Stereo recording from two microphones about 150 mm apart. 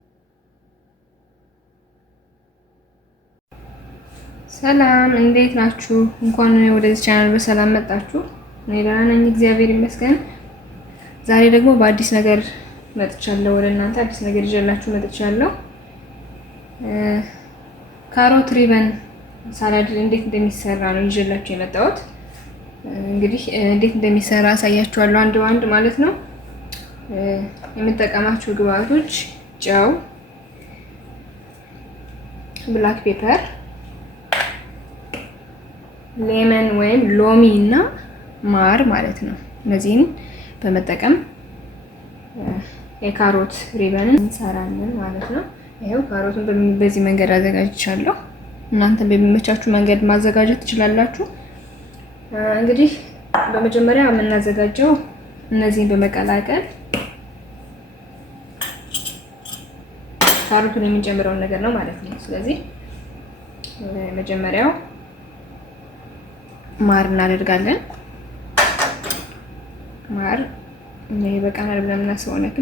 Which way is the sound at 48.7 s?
45° left (ahead or behind).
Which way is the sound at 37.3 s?
55° left (ahead or behind).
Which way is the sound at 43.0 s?
55° left (ahead or behind).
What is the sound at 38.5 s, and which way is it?
A woman's voice, 70° left (ahead or behind).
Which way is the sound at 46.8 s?
65° left (ahead or behind).